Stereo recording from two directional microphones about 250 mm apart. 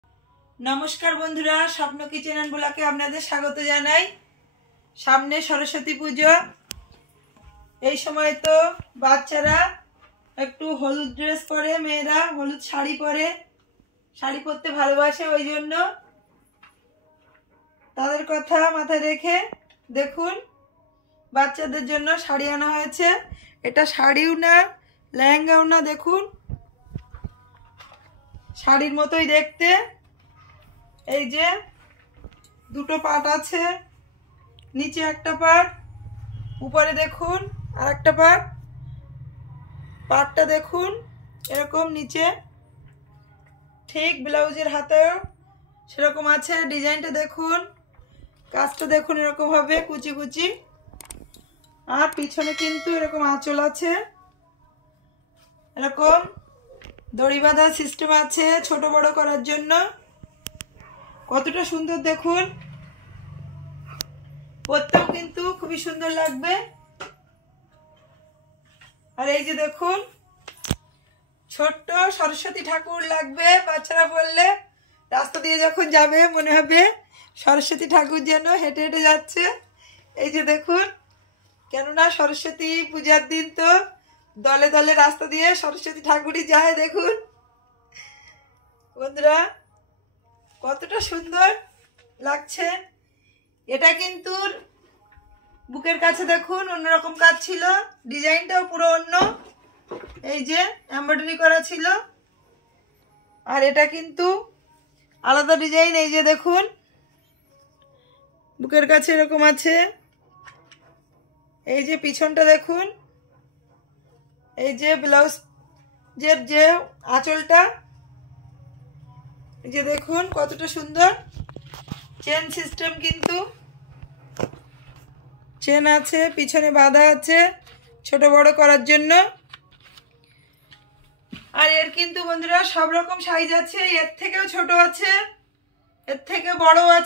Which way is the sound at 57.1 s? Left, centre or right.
Left.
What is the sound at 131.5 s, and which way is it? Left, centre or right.
Speech, centre.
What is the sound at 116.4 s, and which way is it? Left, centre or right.
Speech, left.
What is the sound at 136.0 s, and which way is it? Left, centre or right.
Speech, centre.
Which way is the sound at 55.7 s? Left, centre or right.
Left.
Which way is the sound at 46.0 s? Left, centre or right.
Left.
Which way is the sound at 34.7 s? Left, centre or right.
Centre.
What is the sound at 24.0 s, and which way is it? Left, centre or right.
Speech, left.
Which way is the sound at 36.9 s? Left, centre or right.
Left.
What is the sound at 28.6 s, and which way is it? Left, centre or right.
Speech, left.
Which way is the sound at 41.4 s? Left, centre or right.
Left.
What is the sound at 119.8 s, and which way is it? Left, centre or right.
Speech, centre.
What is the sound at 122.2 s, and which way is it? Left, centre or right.
Speech, centre.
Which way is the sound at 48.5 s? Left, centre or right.
Left.